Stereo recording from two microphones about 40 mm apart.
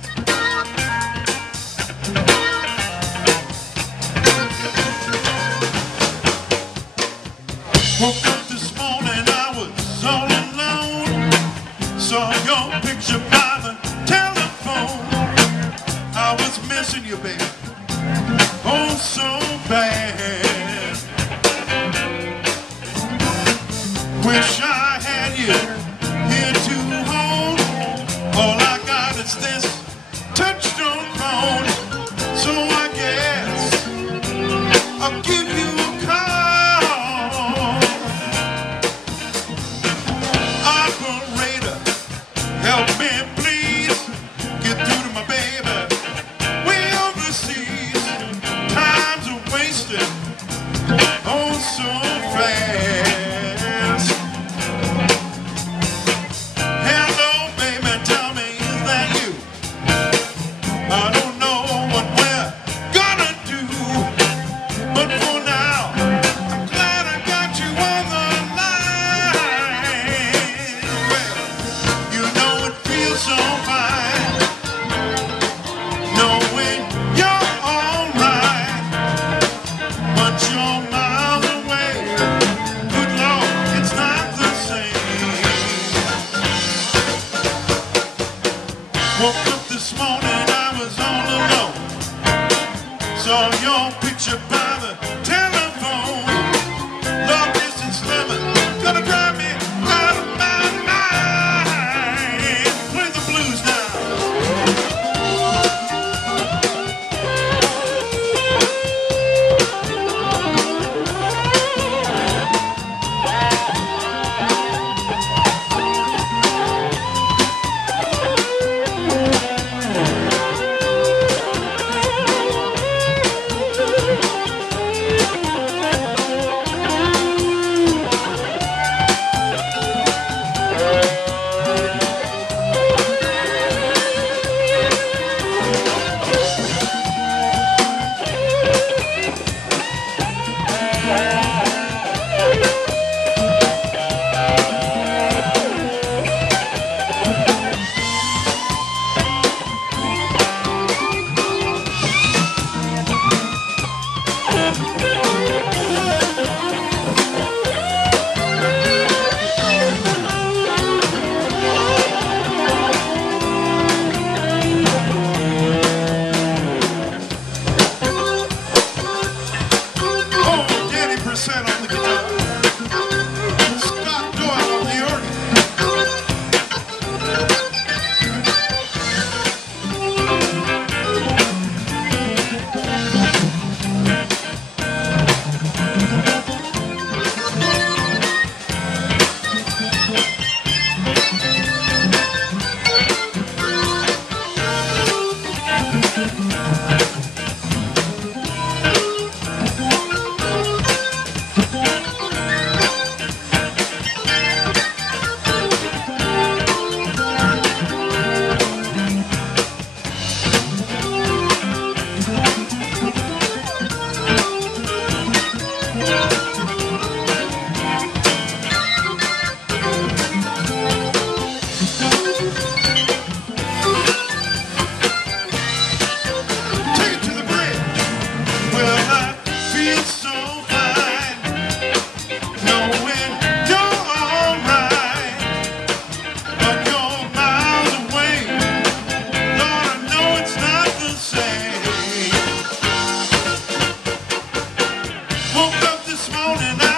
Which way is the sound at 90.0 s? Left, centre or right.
Centre.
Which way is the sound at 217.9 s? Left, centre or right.
Centre.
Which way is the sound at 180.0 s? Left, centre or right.
Centre.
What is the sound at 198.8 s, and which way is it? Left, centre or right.
Music, centre.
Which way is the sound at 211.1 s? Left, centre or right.
Centre.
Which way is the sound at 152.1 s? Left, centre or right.
Centre.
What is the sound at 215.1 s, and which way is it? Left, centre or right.
Music, centre.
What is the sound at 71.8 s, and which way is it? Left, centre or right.
Music, centre.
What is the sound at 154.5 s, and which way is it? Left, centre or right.
Music, centre.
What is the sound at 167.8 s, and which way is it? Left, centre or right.
Music, centre.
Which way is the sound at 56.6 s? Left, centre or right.
Centre.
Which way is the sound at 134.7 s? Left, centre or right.
Centre.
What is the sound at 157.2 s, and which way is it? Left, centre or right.
Music, centre.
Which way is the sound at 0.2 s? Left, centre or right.
Centre.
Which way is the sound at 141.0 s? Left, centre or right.
Centre.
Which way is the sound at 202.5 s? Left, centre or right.
Centre.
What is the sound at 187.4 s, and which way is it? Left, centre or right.
Music, centre.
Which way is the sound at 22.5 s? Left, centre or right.
Centre.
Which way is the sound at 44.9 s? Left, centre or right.
Centre.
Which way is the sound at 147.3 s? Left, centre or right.
Centre.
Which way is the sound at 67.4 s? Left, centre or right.
Centre.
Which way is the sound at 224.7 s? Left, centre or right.
Centre.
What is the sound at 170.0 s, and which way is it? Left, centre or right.
Music, centre.